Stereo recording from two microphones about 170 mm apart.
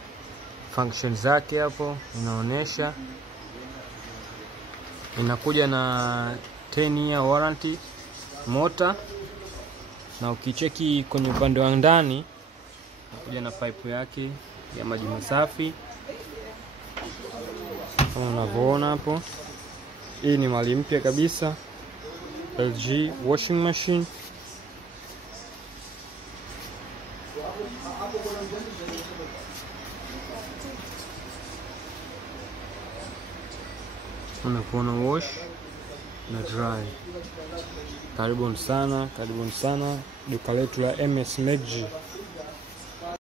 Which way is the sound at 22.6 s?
30° right (ahead or behind).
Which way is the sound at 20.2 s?
25° right (ahead or behind).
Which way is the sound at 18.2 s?
30° right (ahead or behind).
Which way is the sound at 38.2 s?
30° right (ahead or behind).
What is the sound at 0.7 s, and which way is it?
Speech, 20° right (ahead or behind).